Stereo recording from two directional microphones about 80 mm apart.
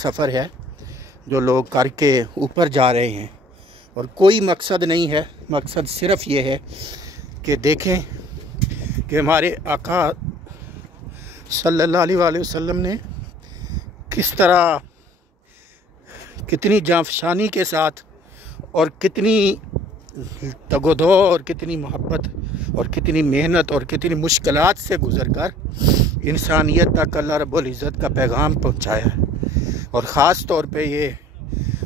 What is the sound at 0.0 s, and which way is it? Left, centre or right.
Speech, right.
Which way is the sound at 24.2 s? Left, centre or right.
Right.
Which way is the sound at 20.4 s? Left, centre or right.
Right.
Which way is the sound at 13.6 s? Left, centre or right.
Right.